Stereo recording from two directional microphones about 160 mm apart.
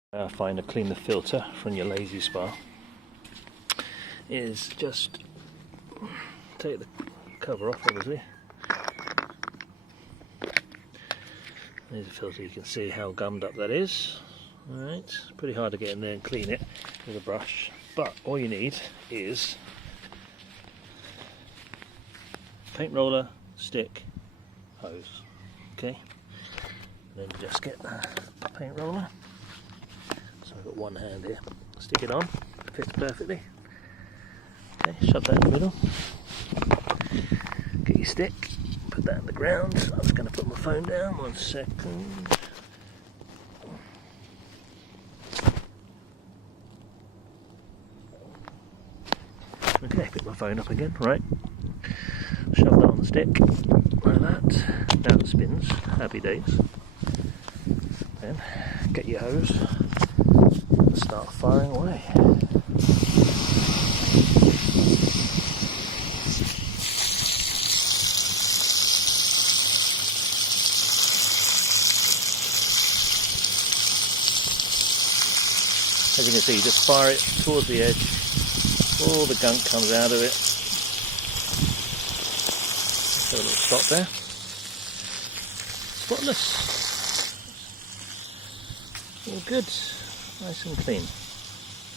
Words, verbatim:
uh, find to clean the filter from your Lazy Spa is just take the cover off, obviously. There's a filter, you can see how gummed up that is. Alright, it's pretty hard to get in there and clean it with a brush, but all you need is paint roller, stick, hose. Okay, and then just get the paint roller. So I've got one hand here, stick it on, fits perfectly. Okay, shove that in the middle. Get your stick, put that in the ground. I'm just going to put my phone down, one second. Okay, pick my phone up again, right. Shove that on the stick, like that. Now it spins, happy days. Then get your hose and start firing away. As you can see, just fire it towards the edge, all the gunk comes out of it. Just a little spot there. Spotless. All good, nice and clean.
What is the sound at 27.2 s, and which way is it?
Speech, 35° right (ahead or behind).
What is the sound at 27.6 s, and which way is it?
Speech, 15° right (ahead or behind).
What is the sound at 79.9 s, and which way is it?
Speech, 20° right (ahead or behind).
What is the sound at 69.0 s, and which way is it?
Water, 25° left (ahead or behind).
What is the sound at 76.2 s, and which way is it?
Speech, 20° left (ahead or behind).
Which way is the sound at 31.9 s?
15° left (ahead or behind).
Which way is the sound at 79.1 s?
35° right (ahead or behind).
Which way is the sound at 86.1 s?
25° right (ahead or behind).